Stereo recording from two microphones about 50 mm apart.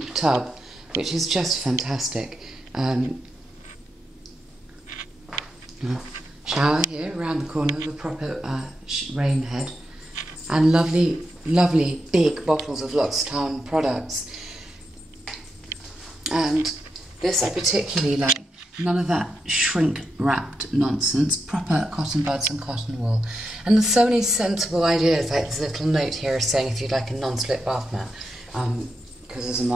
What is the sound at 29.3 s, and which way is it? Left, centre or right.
Speech, centre.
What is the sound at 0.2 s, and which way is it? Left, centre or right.
Speech, centre.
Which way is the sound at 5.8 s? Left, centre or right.
Centre.